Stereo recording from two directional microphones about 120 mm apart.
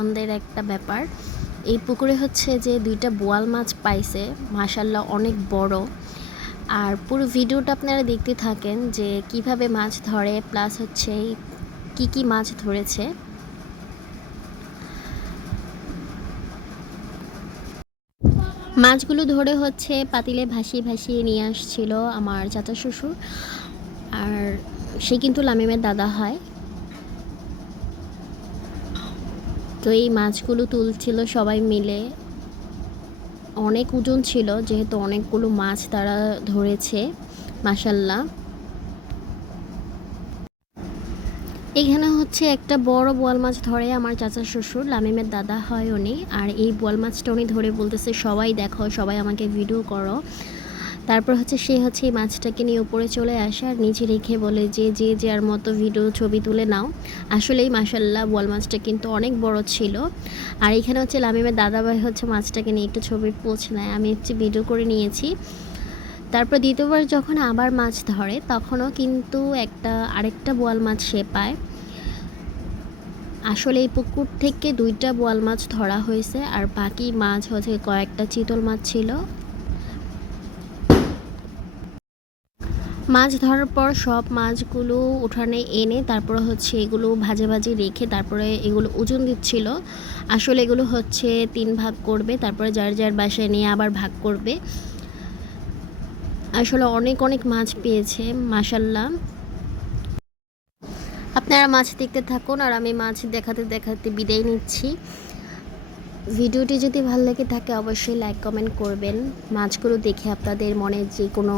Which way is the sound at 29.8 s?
45° left (ahead or behind).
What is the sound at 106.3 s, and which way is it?
A woman's voice, 30° left (ahead or behind).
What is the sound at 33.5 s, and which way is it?
Speech, 40° left (ahead or behind).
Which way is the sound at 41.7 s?
45° left (ahead or behind).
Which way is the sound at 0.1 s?
50° left (ahead or behind).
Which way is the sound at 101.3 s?
45° left (ahead or behind).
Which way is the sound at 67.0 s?
40° left (ahead or behind).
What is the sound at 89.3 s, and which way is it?
Speech, 55° left (ahead or behind).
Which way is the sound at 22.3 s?
40° left (ahead or behind).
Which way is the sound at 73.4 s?
40° left (ahead or behind).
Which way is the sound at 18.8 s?
40° left (ahead or behind).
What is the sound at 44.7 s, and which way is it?
Speech, 50° left (ahead or behind).